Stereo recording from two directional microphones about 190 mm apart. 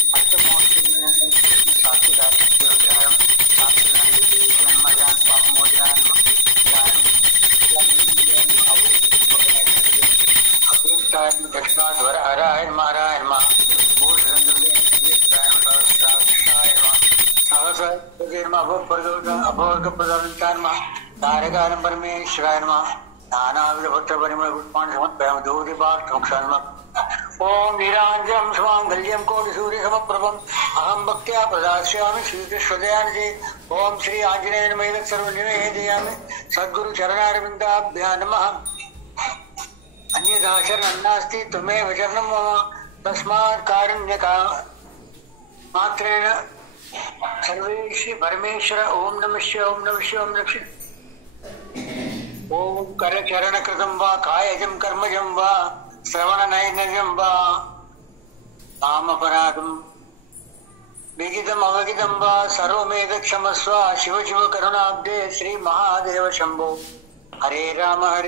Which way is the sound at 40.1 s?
40° right (ahead or behind).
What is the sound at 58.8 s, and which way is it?
A man's voice, 40° right (ahead or behind).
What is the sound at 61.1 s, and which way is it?
A man's voice, 40° right (ahead or behind).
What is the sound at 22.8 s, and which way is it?
A man's voice, 40° right (ahead or behind).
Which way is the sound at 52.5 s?
45° right (ahead or behind).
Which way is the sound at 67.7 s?
40° right (ahead or behind).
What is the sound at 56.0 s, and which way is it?
A man's voice, 40° right (ahead or behind).